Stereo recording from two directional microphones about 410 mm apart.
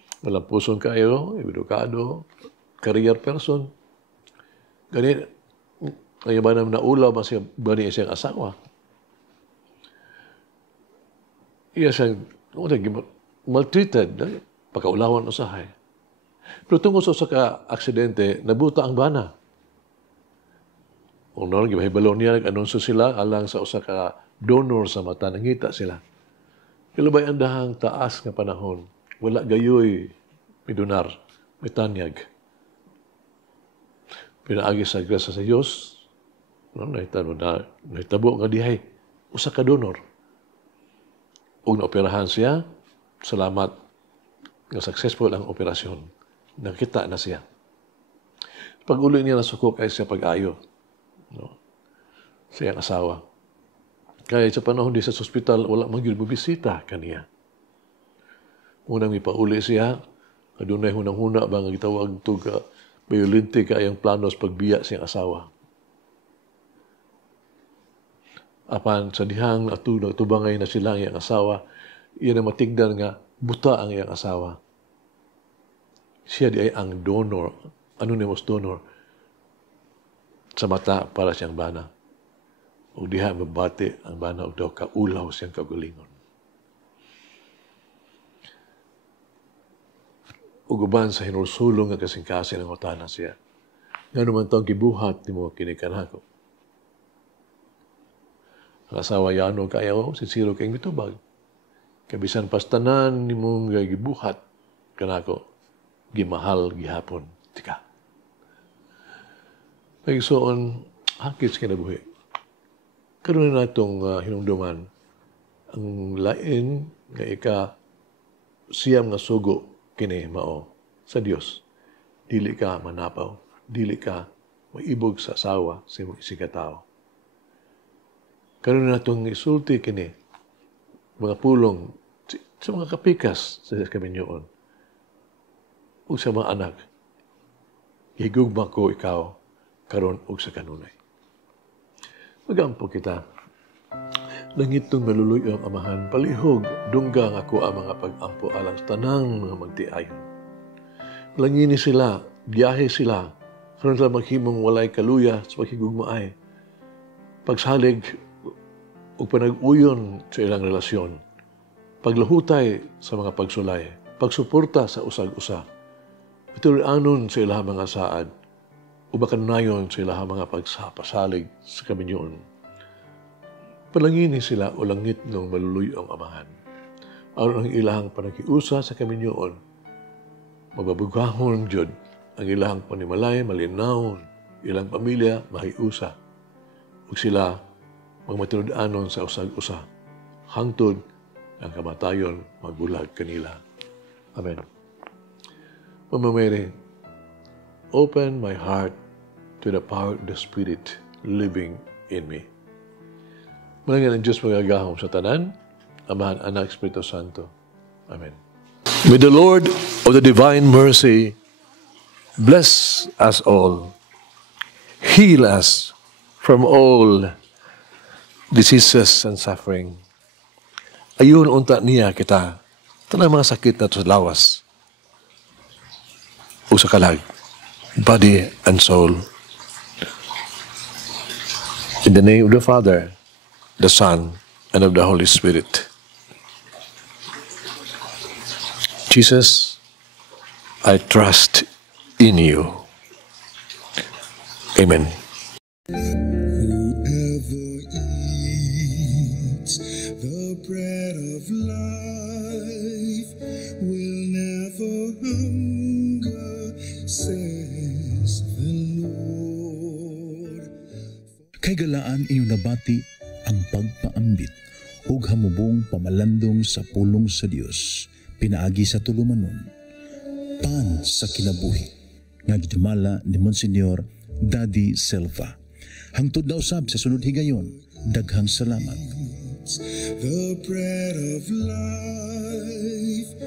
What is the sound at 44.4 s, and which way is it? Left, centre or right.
Speech, centre.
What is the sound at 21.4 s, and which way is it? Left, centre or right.
Speech, centre.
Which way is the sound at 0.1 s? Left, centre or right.
Centre.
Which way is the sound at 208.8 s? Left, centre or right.
Centre.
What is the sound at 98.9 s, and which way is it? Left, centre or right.
Speech, centre.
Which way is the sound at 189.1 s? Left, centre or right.
Centre.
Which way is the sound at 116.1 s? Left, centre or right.
Centre.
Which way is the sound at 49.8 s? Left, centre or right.
Centre.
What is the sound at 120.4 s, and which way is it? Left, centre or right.
Speech, centre.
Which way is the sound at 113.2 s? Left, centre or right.
Centre.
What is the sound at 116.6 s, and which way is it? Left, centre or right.
Speech, centre.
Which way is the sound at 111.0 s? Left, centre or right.
Centre.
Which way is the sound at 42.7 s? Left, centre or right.
Centre.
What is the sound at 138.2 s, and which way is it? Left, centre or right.
Speech, centre.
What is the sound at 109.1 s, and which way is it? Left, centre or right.
Snort, centre.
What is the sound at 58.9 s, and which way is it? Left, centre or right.
Speech, centre.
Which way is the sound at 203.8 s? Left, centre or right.
Centre.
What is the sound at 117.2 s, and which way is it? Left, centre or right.
Speech, centre.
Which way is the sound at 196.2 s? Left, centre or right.
Centre.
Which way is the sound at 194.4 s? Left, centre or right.
Centre.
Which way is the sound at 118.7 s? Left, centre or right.
Centre.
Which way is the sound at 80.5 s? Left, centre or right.
Centre.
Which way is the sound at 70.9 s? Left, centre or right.
Centre.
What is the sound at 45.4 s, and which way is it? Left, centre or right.
A man's voice, centre.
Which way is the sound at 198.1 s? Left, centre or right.
Centre.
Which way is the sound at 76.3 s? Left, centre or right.
Centre.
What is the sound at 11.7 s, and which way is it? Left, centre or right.
Speech, centre.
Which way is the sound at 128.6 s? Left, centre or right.
Centre.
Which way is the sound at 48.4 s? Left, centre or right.
Centre.